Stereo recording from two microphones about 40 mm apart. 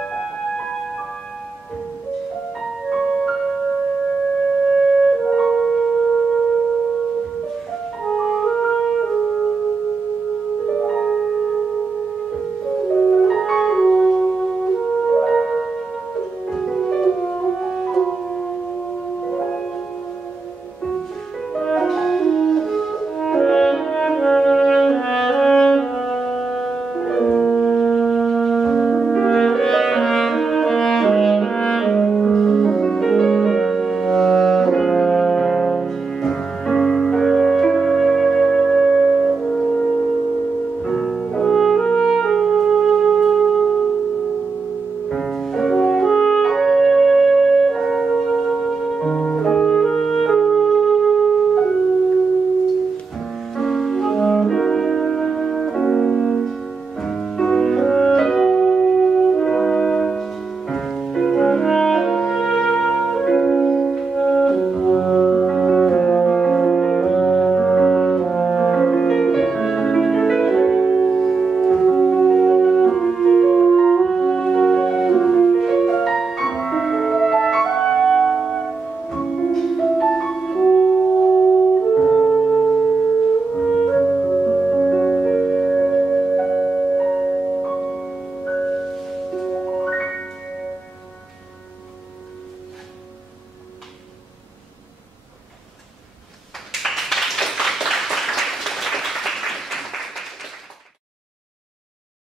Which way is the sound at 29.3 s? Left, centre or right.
Centre.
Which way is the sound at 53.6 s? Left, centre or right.
Centre.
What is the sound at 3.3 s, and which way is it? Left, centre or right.
Music, centre.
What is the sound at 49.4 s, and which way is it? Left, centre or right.
Music, centre.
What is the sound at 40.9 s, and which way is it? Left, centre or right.
French horn, centre.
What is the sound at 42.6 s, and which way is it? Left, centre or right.
Music, centre.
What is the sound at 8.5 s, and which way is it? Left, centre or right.
Music, centre.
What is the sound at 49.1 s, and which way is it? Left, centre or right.
Music, left.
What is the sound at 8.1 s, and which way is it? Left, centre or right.
Music, centre.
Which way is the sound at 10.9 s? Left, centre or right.
Centre.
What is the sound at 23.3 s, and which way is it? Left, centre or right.
French horn, centre.